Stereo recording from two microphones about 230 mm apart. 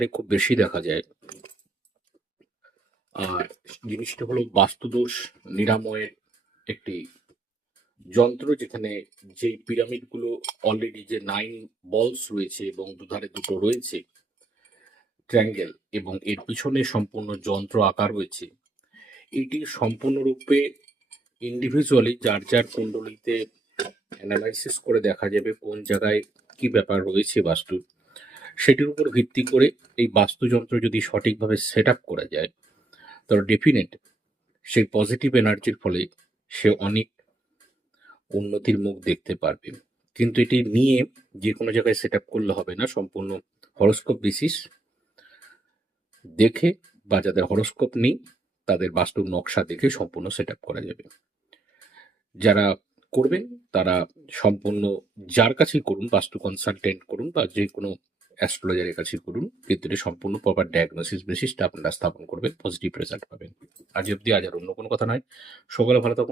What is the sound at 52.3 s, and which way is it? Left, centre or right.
Speech, centre.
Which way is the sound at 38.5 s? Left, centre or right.
Centre.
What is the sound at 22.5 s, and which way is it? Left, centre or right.
Speech, right.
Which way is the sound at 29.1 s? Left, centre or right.
Centre.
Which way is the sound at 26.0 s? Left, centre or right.
Centre.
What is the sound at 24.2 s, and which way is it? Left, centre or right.
Speech, centre.